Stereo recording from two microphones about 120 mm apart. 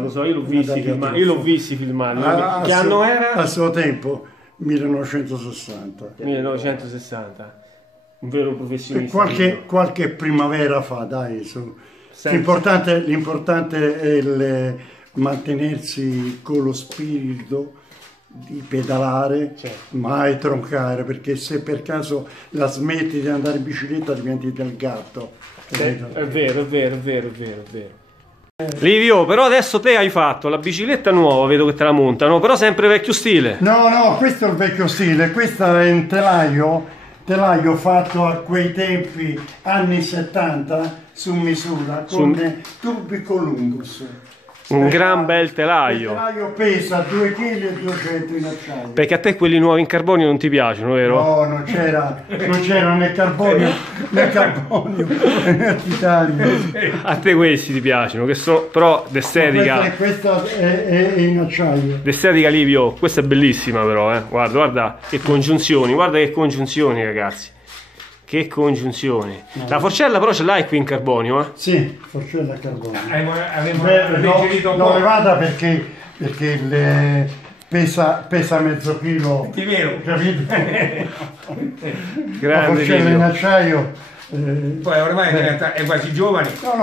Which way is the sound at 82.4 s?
10° right (ahead or behind).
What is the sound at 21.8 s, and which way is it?
Speech, centre (ahead or behind).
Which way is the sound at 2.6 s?
30° right (ahead or behind).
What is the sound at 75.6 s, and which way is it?
A man's voice, 5° left (ahead or behind).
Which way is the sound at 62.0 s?
15° right (ahead or behind).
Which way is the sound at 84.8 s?
15° right (ahead or behind).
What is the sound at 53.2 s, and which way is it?
A man's voice, 5° right (ahead or behind).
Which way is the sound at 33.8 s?
75° left (ahead or behind).